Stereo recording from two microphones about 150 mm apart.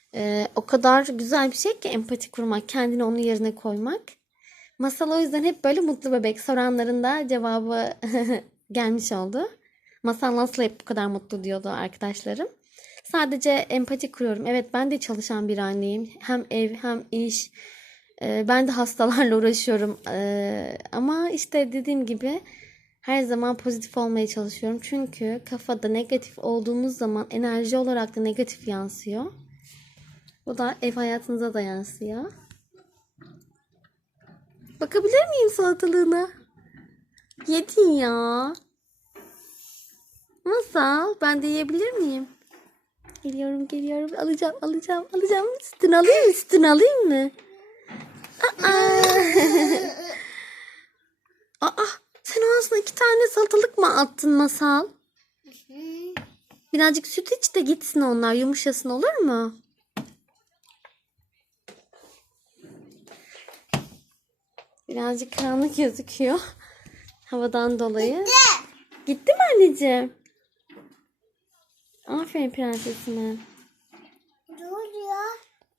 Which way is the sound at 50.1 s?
5° left (ahead or behind).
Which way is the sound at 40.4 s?
25° left (ahead or behind).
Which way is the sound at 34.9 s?
15° left (ahead or behind).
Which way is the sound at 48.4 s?
25° left (ahead or behind).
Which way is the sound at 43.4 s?
10° left (ahead or behind).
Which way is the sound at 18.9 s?
15° left (ahead or behind).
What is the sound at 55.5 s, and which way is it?
Child singing, 30° left (ahead or behind).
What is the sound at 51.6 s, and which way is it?
Speech, 10° left (ahead or behind).